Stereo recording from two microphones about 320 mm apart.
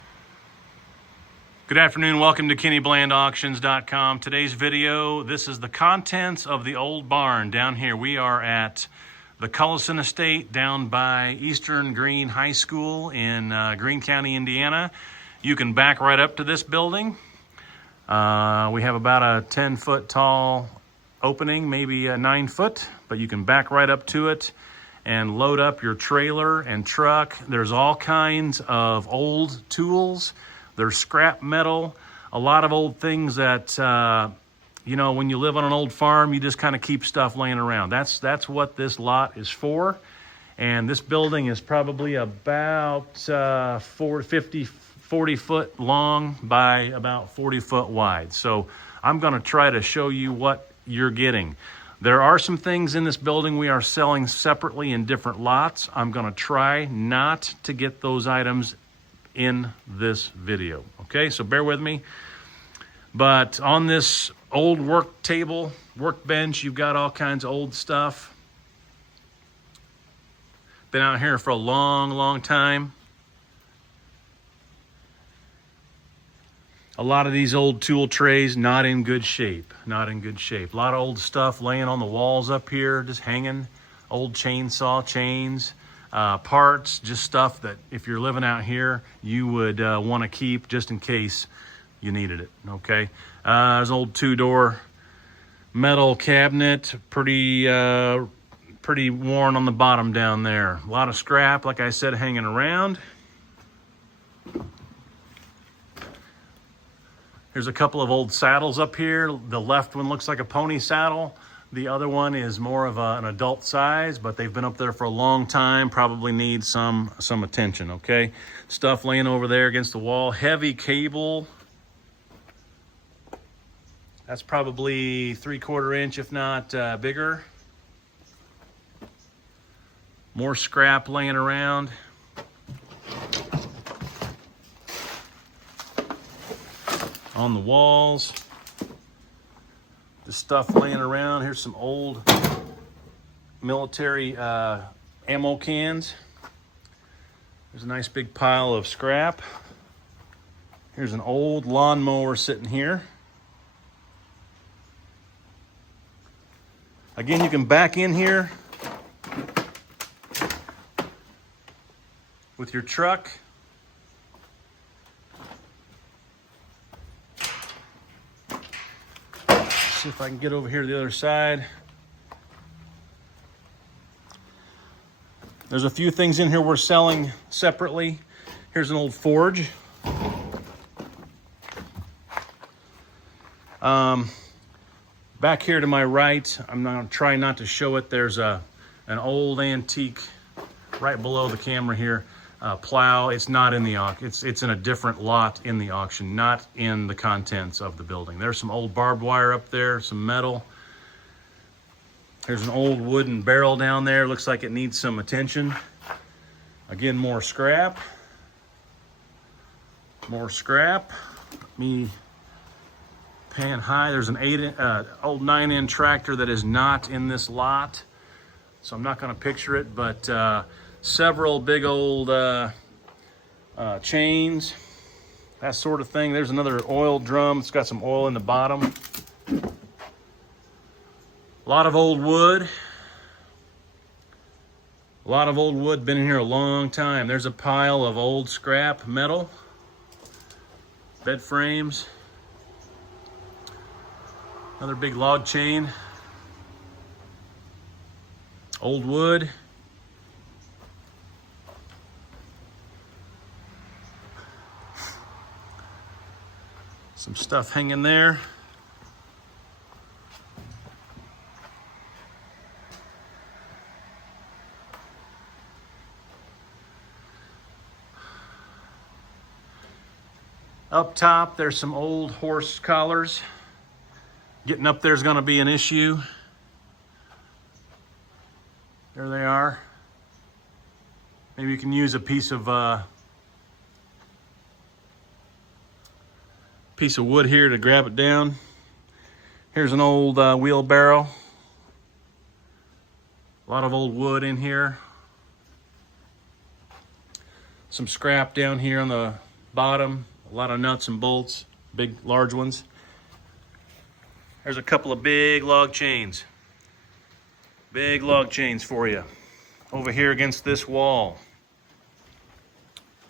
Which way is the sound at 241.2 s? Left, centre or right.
Centre.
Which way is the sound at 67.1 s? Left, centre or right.
Centre.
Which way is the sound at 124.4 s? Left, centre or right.
Centre.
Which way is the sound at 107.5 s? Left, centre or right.
Centre.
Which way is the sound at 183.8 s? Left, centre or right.
Centre.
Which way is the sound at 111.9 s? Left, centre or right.
Centre.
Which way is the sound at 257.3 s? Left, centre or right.
Centre.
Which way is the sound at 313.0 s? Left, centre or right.
Centre.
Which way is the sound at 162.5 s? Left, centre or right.
Centre.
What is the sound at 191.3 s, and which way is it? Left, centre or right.
Speech, centre.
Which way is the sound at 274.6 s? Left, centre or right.
Centre.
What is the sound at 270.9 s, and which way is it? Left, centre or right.
Speech, centre.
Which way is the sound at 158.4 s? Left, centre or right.
Centre.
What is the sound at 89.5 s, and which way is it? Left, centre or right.
Speech, centre.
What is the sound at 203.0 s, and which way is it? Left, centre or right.
Speech, centre.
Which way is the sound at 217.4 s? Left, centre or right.
Centre.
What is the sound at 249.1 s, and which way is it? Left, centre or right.
Speech, centre.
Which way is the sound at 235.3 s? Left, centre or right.
Centre.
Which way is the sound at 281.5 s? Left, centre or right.
Centre.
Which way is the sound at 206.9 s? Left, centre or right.
Centre.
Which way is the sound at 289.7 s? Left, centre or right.
Centre.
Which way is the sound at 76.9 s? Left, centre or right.
Centre.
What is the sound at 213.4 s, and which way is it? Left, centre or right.
Speech, centre.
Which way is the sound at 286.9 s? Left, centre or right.
Centre.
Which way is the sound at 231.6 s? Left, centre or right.
Centre.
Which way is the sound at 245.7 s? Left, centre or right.
Centre.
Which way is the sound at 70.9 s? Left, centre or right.
Centre.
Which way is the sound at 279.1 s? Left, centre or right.
Centre.